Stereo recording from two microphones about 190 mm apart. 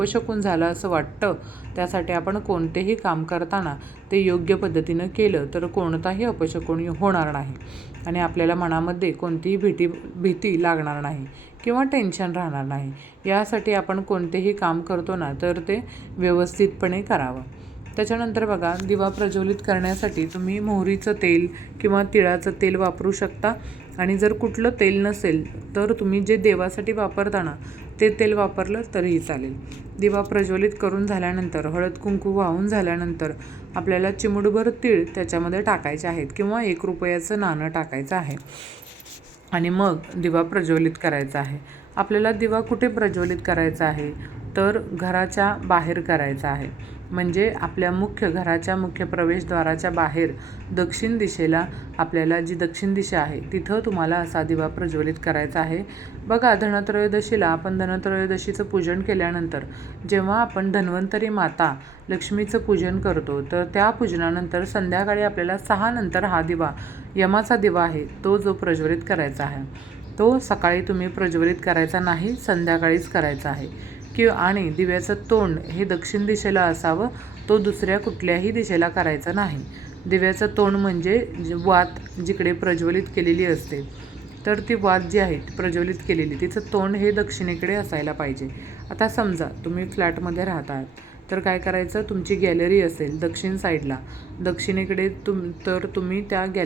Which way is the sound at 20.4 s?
10° right (ahead or behind).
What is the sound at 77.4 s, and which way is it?
Speech, 10° right (ahead or behind).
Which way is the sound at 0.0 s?
10° right (ahead or behind).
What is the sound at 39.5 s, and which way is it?
Speech, 10° right (ahead or behind).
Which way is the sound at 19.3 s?
25° right (ahead or behind).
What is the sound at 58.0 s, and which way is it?
A woman's voice, 15° right (ahead or behind).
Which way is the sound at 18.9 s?
20° right (ahead or behind).